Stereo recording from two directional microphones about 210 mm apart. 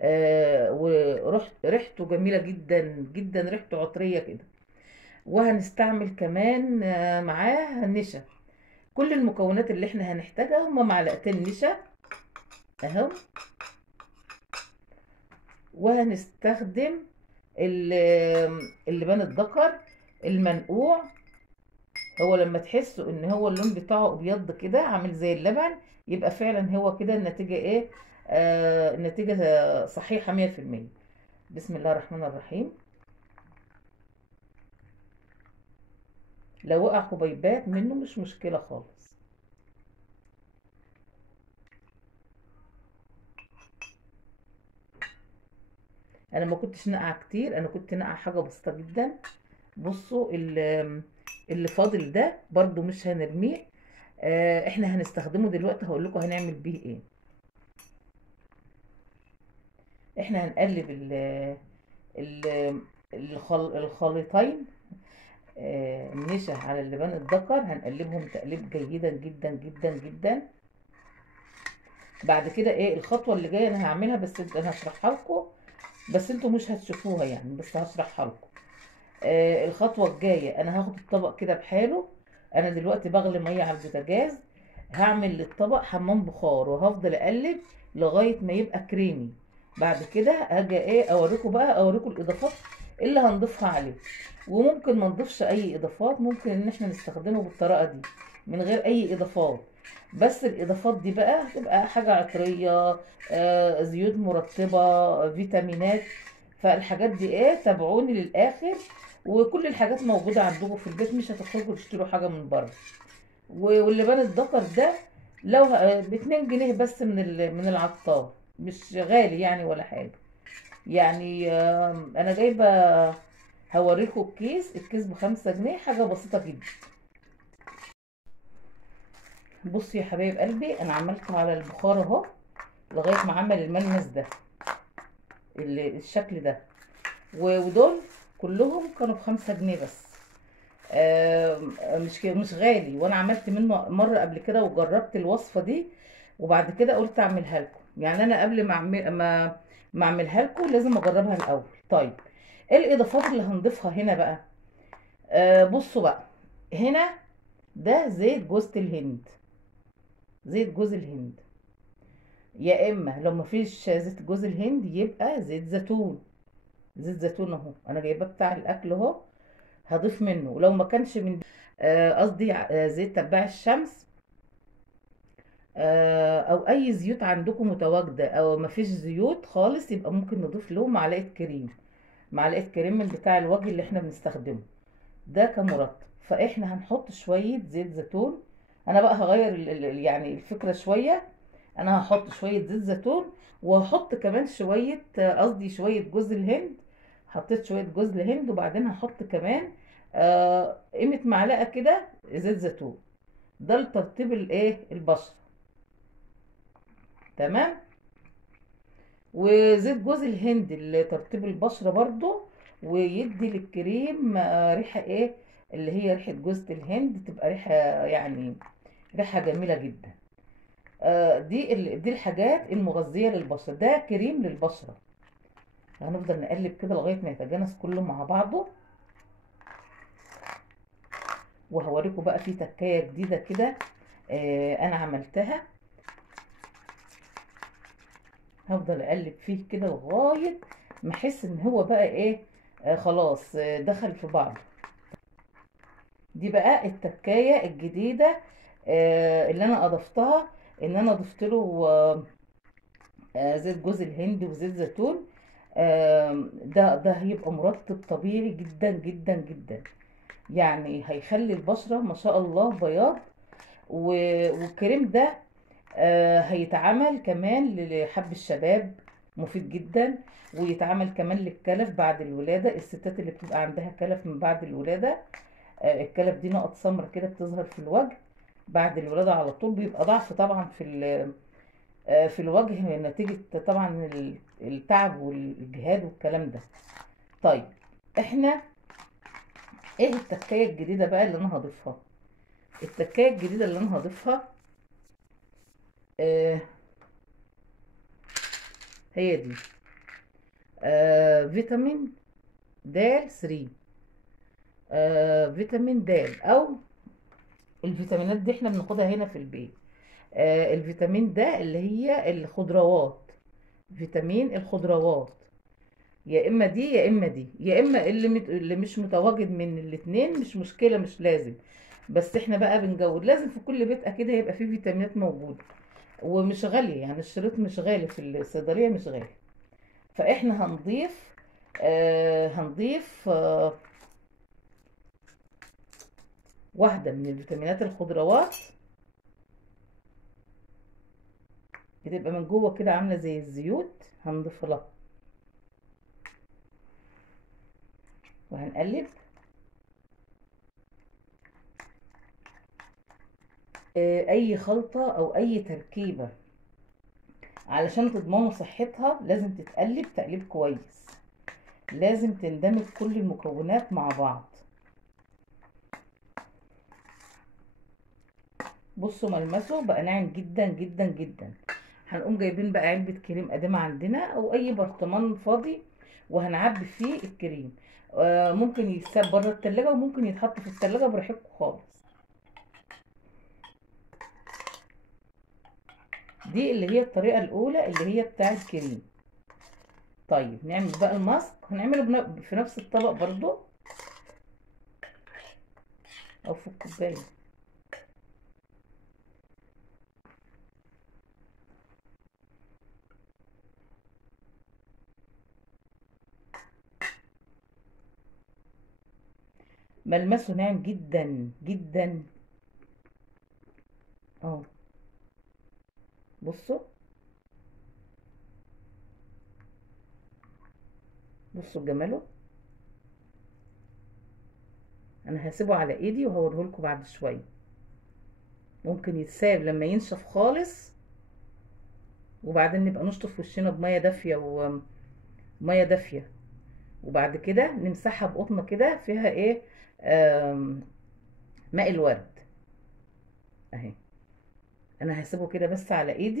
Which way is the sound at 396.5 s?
35° right (ahead or behind).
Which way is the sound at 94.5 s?
35° right (ahead or behind).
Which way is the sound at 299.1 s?
40° right (ahead or behind).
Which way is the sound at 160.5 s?
35° right (ahead or behind).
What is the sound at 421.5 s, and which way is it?
Speech, 40° right (ahead or behind).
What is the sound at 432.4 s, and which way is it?
A woman's voice, 40° right (ahead or behind).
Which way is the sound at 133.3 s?
35° right (ahead or behind).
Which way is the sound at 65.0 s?
35° right (ahead or behind).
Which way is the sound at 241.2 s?
35° right (ahead or behind).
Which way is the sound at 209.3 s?
40° right (ahead or behind).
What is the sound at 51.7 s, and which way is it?
Speech, 40° right (ahead or behind).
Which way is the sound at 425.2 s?
40° right (ahead or behind).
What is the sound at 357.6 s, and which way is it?
Speech, 35° right (ahead or behind).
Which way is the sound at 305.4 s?
40° right (ahead or behind).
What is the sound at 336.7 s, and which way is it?
Speech, 40° right (ahead or behind).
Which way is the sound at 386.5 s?
35° right (ahead or behind).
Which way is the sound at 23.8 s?
35° right (ahead or behind).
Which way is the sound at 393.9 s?
5° right (ahead or behind).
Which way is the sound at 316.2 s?
40° right (ahead or behind).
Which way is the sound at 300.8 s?
40° right (ahead or behind).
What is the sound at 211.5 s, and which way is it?
Speech, 35° right (ahead or behind).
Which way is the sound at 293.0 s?
40° right (ahead or behind).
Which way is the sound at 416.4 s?
35° right (ahead or behind).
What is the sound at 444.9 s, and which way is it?
A woman's voice, 40° right (ahead or behind).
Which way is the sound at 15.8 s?
40° right (ahead or behind).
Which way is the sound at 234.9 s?
40° right (ahead or behind).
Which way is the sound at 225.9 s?
35° right (ahead or behind).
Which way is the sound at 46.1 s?
40° right (ahead or behind).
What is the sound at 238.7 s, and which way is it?
A woman's voice, 35° right (ahead or behind).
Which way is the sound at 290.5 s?
35° right (ahead or behind).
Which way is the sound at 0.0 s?
40° right (ahead or behind).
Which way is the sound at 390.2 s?
40° right (ahead or behind).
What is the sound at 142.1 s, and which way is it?
A woman's voice, 35° right (ahead or behind).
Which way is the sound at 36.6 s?
35° right (ahead or behind).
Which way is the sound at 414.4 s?
Centre (ahead or behind).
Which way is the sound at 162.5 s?
35° right (ahead or behind).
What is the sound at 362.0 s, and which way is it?
Speech, 35° right (ahead or behind).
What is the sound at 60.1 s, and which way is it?
Speech, 40° right (ahead or behind).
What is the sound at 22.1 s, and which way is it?
Speech, 35° right (ahead or behind).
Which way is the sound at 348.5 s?
35° right (ahead or behind).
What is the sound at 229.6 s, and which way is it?
Scrape, 5° left (ahead or behind).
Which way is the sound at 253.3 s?
35° right (ahead or behind).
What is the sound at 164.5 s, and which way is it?
Speech, 35° right (ahead or behind).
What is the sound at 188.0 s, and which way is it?
Speech, 35° right (ahead or behind).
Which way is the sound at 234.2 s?
35° right (ahead or behind).